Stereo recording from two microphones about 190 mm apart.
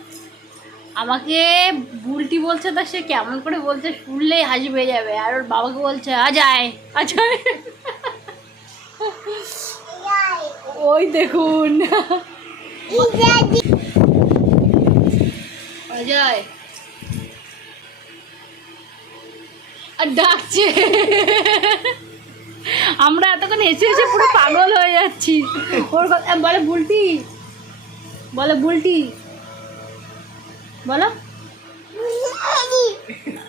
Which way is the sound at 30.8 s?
15° right (ahead or behind).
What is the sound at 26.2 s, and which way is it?
Speech, 10° right (ahead or behind).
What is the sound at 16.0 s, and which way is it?
Speech, 35° right (ahead or behind).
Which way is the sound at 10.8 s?
10° right (ahead or behind).